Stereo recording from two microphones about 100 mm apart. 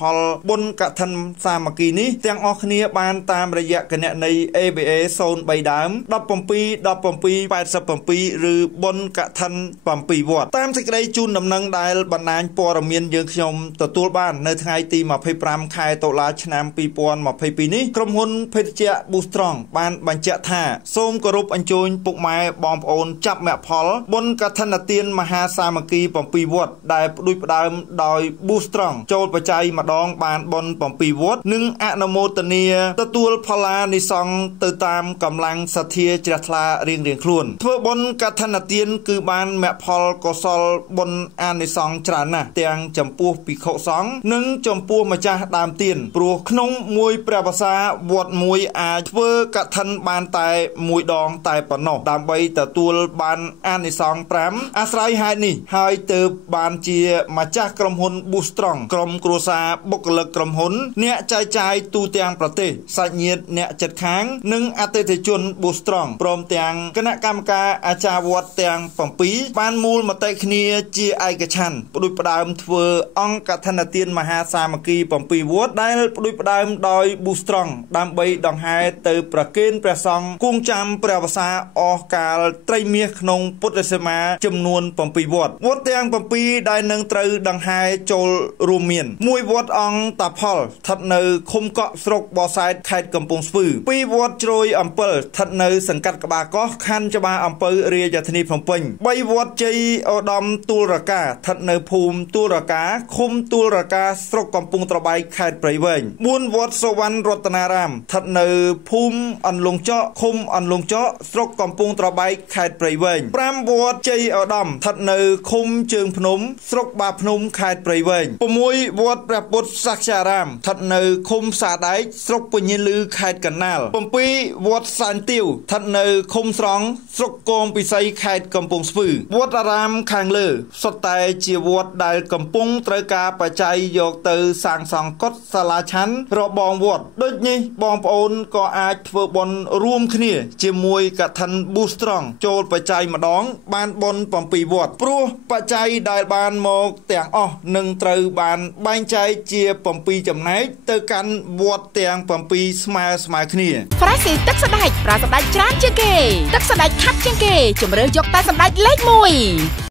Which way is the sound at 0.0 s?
25° left (ahead or behind).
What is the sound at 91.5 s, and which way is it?
Speech, 25° left (ahead or behind).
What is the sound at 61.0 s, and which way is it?
Speech, 40° left (ahead or behind).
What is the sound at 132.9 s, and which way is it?
Speech, 45° left (ahead or behind).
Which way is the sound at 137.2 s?
35° left (ahead or behind).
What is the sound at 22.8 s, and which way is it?
Speech, 30° left (ahead or behind).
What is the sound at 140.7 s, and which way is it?
Speech, 40° left (ahead or behind).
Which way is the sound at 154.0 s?
Centre (ahead or behind).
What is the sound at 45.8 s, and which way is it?
Speech, 30° left (ahead or behind).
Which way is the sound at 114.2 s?
40° left (ahead or behind).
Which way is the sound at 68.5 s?
35° left (ahead or behind).